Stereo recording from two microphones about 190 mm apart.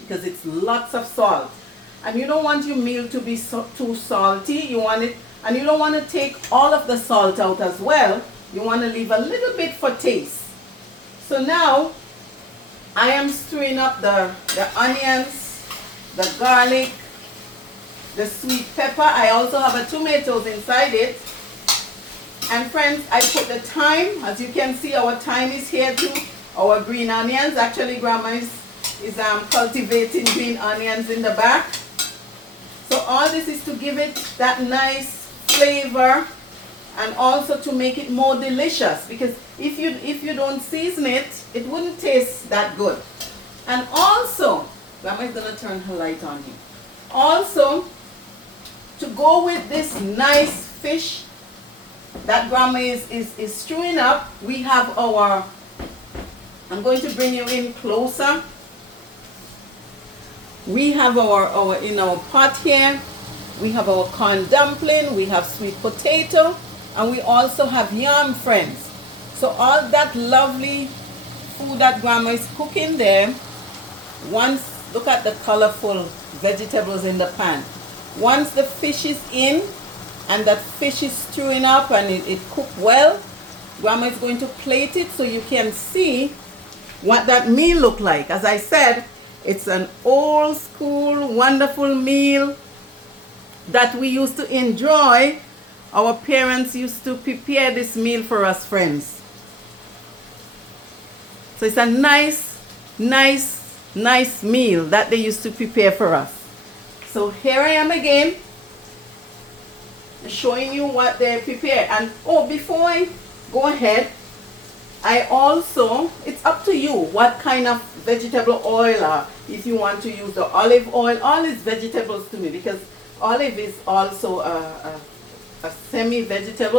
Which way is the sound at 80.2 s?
25° right (ahead or behind).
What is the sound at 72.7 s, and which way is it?
Speech, 30° right (ahead or behind).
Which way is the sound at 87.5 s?
15° right (ahead or behind).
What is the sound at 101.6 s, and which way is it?
Speech, 5° right (ahead or behind).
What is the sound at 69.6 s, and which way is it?
Speech, 30° right (ahead or behind).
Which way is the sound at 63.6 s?
20° right (ahead or behind).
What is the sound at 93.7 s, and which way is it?
Speech, 10° right (ahead or behind).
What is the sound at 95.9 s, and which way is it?
Speech, 5° right (ahead or behind).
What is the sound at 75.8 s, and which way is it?
Speech, 30° right (ahead or behind).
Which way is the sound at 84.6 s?
25° right (ahead or behind).